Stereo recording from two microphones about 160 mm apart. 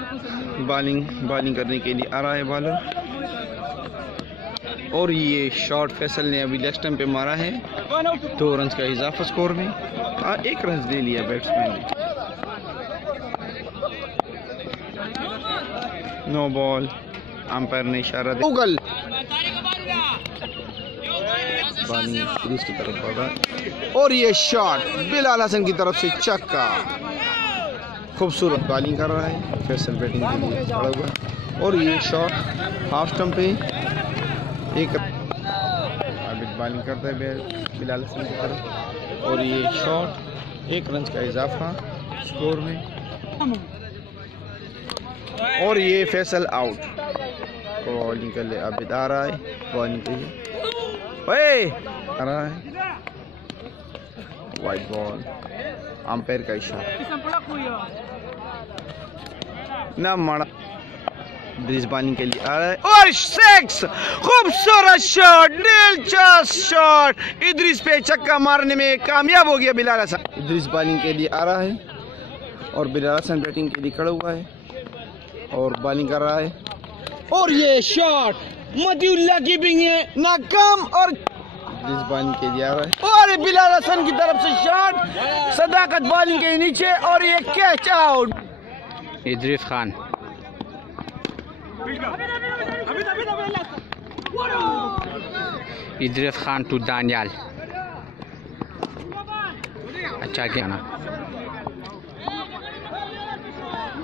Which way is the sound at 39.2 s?
35° right (ahead or behind).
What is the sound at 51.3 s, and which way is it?
Speech, 10° right (ahead or behind).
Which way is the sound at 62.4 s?
5° right (ahead or behind).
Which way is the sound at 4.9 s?
20° right (ahead or behind).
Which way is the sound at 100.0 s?
5° right (ahead or behind).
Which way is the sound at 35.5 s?
40° right (ahead or behind).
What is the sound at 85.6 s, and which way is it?
Speech, 10° right (ahead or behind).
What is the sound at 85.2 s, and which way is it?
Speech, 30° right (ahead or behind).